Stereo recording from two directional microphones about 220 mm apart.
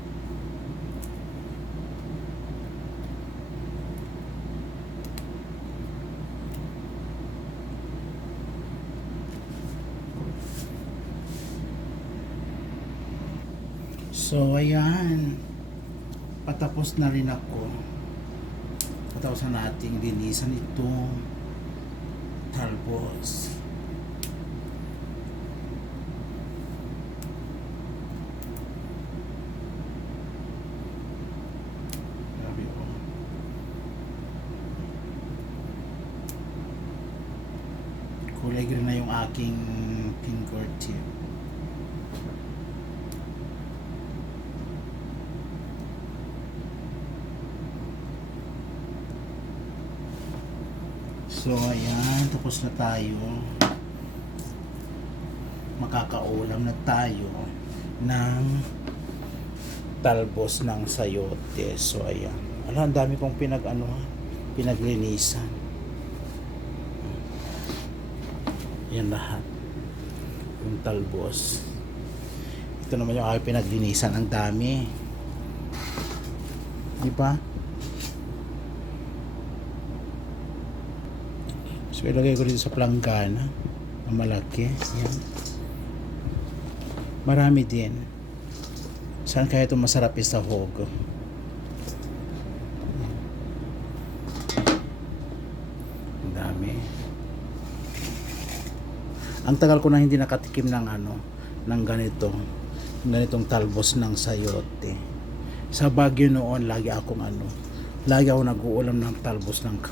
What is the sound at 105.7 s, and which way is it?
Speech, 5° left (ahead or behind).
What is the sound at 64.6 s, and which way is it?
A man's voice, centre (ahead or behind).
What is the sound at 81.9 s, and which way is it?
Speech, 30° left (ahead or behind).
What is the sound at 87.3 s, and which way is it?
Speech, 30° left (ahead or behind).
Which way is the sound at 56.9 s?
40° left (ahead or behind).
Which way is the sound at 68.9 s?
10° right (ahead or behind).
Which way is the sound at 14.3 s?
40° left (ahead or behind).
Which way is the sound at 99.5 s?
15° left (ahead or behind).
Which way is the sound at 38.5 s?
40° left (ahead or behind).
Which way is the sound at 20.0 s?
40° left (ahead or behind).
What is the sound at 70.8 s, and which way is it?
A man's voice, 10° right (ahead or behind).